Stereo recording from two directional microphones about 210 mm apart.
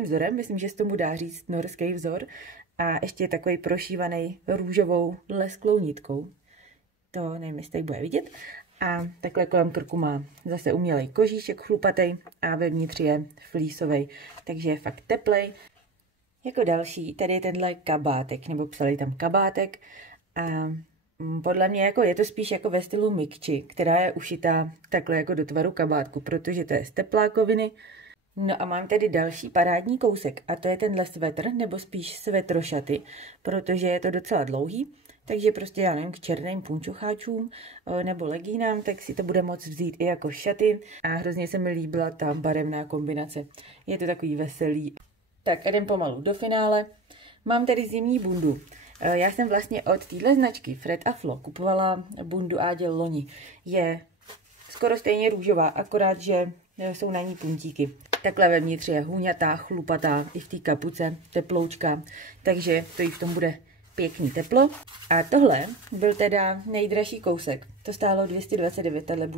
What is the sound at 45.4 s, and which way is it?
Speech, 20° right (ahead or behind).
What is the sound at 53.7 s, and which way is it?
A woman's voice, 45° right (ahead or behind).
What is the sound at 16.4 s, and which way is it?
Speech, 35° right (ahead or behind).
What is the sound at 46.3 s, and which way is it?
A woman's voice, 25° right (ahead or behind).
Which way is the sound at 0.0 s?
40° right (ahead or behind).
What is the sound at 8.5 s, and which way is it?
Speech, 45° right (ahead or behind).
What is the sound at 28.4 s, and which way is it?
Speech, 30° right (ahead or behind).